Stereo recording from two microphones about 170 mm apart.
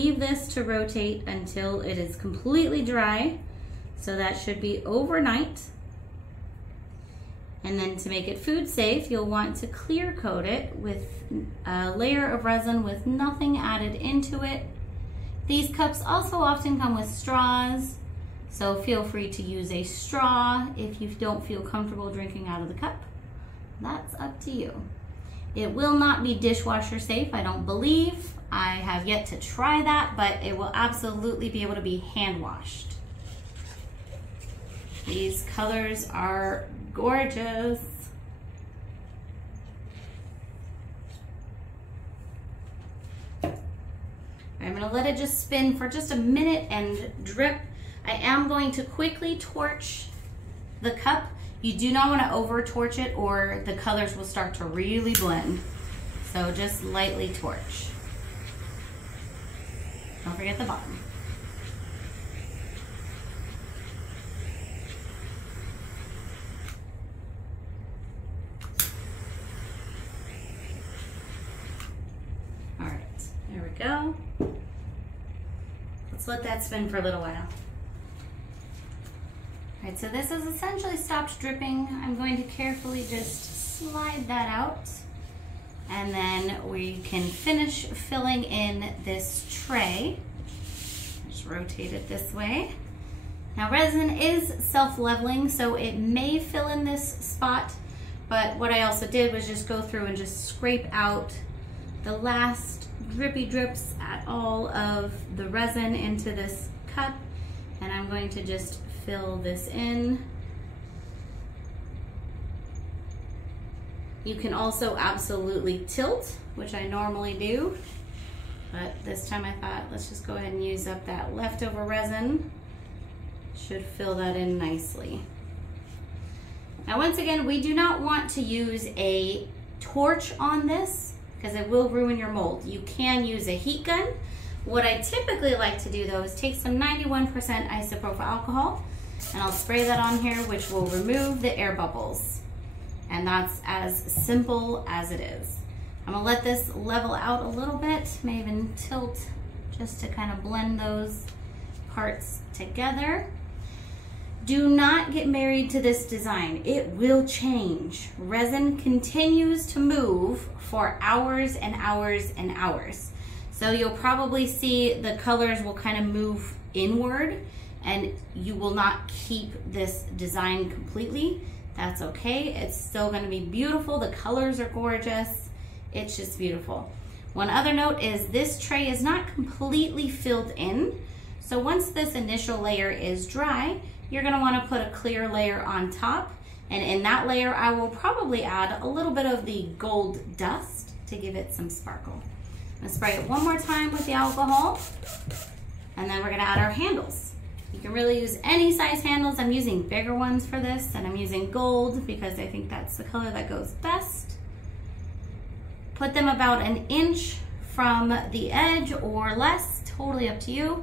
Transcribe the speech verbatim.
Leave this to rotate until it is completely dry. So that should be overnight. And then to make it food safe, you'll want to clear coat it with a layer of resin with nothing added into it. These cups also often come with straws, so feel free to use a straw if you don't feel comfortable drinking out of the cup. That's up to you. It will not be dishwasher safe, I don't believe. I have yet to try that, but it will absolutely be able to be hand washed. These colors are gorgeous. I'm gonna let it just spin for just a minute and drip. I am going to quickly torch the cup. You do not want to over torch it or the colors will start to really blend. So just lightly torch. Don't forget the bottom. All right, there we go. Let's let that spin for a little while. All right, so this has essentially stopped dripping. I'm going to carefully just slide that out. And then we can finish filling in this tray. Just rotate it this way. Now resin is self-leveling, so it may fill in this spot, but what I also did was just go through and just scrape out the last drippy drips at all of the resin into this cup. And I'm going to just fill this in. You can also absolutely tilt, which I normally do, but this time I thought let's just go ahead and use up that leftover resin. Should fill that in nicely. Now once again, we do not want to use a torch on this because it will ruin your mold. You can use a heat gun. What I typically like to do though is take some ninety-one percent isopropyl alcohol and I'll spray that on here, which will remove the air bubbles. And that's as simple as it is. I'm gonna let this level out a little bit, may even tilt just to kind of blend those parts together. Do not get married to this design. It will change. Resin continues to move for hours and hours and hours. So you'll probably see the colors will kind of move inward and you will not keep this design completely. That's okay. It's still going to be beautiful. The colors are gorgeous. It's just beautiful. One other note is this tray is not completely filled in. So once this initial layer is dry, you're going to want to put a clear layer on top. And in that layer, I will probably add a little bit of the gold dust to give it some sparkle. I'm going to spray it one more time with the alcohol. And then we're going to add our handles. You can really use any size handles. I'm using bigger ones for this, and I'm using gold because I think that's the color that goes best. Put them about an inch from the edge or less, totally up to you.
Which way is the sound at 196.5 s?
Centre (ahead or behind).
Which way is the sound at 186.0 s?
5° left (ahead or behind).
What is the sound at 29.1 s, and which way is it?
A woman's voice, centre (ahead or behind).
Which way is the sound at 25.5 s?
20° left (ahead or behind).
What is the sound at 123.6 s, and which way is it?
A woman's voice, 5° left (ahead or behind).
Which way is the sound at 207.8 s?
10° left (ahead or behind).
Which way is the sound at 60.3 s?
5° left (ahead or behind).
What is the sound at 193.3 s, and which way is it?
A woman's voice, 10° left (ahead or behind).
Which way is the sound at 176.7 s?
5° left (ahead or behind).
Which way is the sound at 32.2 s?
Centre (ahead or behind).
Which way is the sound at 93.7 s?
Centre (ahead or behind).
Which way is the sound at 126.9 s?
Centre (ahead or behind).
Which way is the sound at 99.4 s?
15° left (ahead or behind).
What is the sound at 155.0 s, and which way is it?
A woman's voice, centre (ahead or behind).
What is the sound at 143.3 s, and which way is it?
A woman's voice, 5° left (ahead or behind).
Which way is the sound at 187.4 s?
5° left (ahead or behind).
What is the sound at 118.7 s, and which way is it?
A woman's voice, centre (ahead or behind).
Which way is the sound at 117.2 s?
Centre (ahead or behind).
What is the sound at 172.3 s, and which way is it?
A woman's voice, centre (ahead or behind).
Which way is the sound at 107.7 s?
15° left (ahead or behind).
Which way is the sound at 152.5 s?
10° left (ahead or behind).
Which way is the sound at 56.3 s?
5° left (ahead or behind).